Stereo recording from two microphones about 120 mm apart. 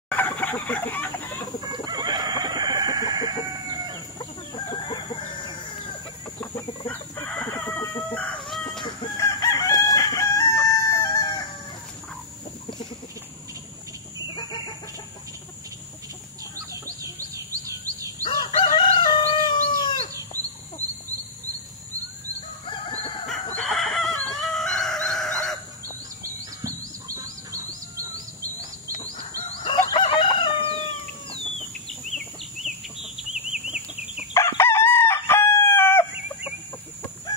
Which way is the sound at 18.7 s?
35° left (ahead or behind).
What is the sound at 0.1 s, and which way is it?
Chicken, 15° left (ahead or behind).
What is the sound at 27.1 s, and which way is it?
Bird, 30° right (ahead or behind).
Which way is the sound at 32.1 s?
Centre (ahead or behind).